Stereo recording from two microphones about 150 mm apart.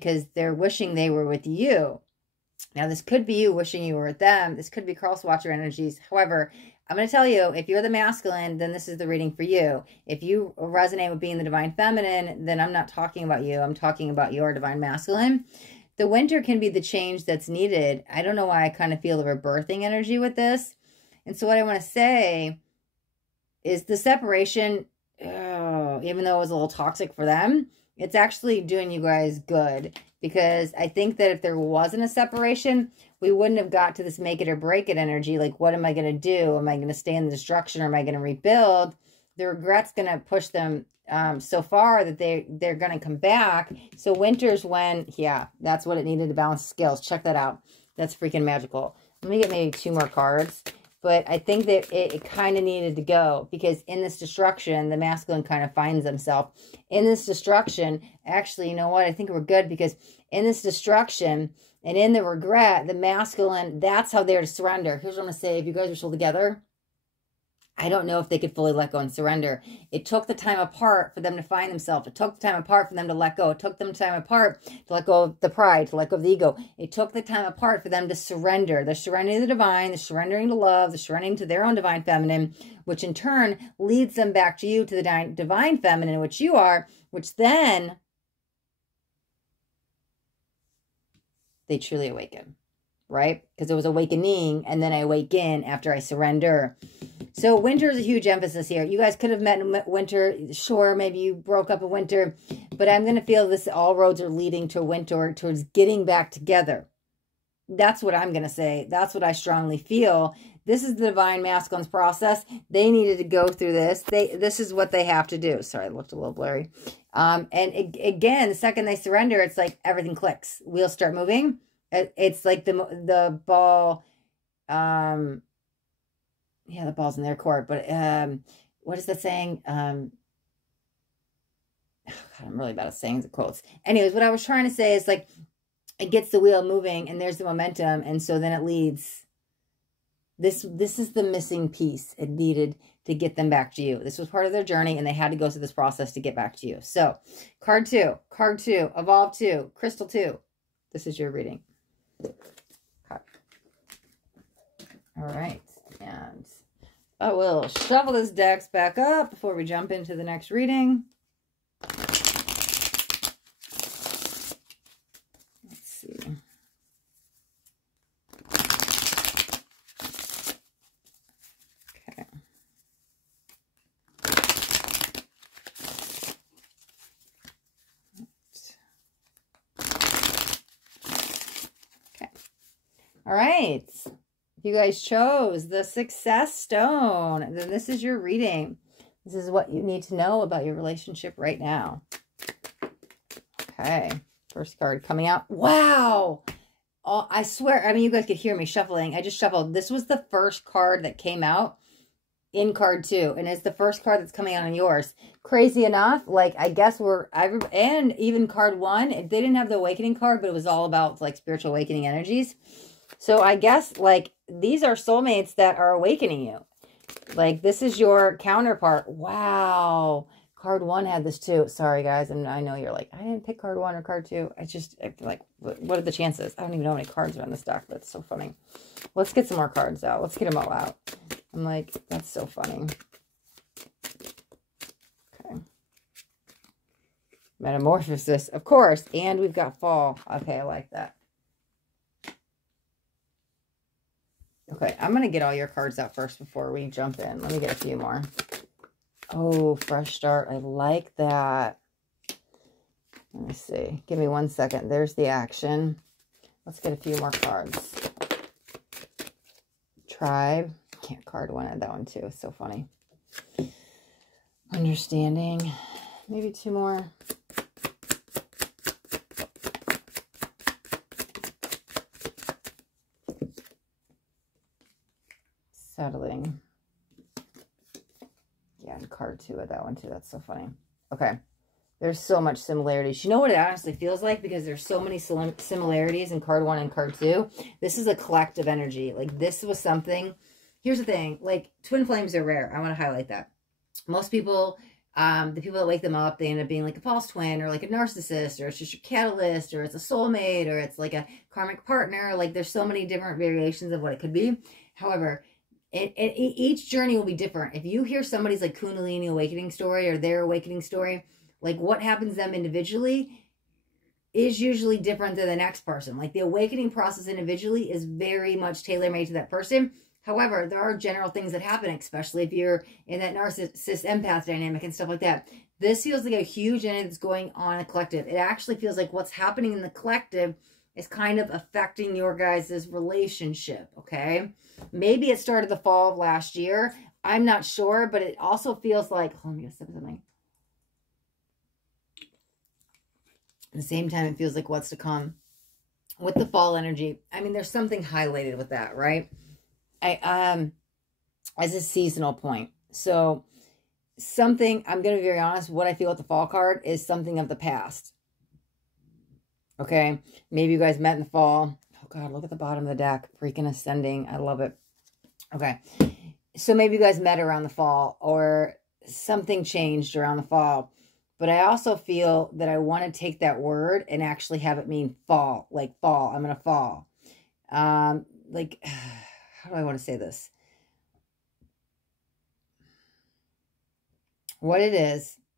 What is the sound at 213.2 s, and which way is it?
Speech, 40° left (ahead or behind).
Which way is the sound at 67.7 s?
40° left (ahead or behind).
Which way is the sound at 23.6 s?
55° left (ahead or behind).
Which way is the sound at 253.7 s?
30° left (ahead or behind).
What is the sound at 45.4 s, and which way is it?
Speech, 35° left (ahead or behind).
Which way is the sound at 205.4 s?
25° left (ahead or behind).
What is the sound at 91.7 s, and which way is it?
Speech, 40° left (ahead or behind).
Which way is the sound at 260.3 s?
25° left (ahead or behind).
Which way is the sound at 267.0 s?
5° left (ahead or behind).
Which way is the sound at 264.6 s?
45° left (ahead or behind).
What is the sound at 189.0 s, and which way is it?
A woman's voice, 25° left (ahead or behind).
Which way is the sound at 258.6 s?
10° left (ahead or behind).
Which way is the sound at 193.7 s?
40° left (ahead or behind).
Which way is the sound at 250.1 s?
45° left (ahead or behind).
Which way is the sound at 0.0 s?
55° left (ahead or behind).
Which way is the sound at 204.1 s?
55° left (ahead or behind).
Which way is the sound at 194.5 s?
35° left (ahead or behind).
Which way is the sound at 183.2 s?
50° left (ahead or behind).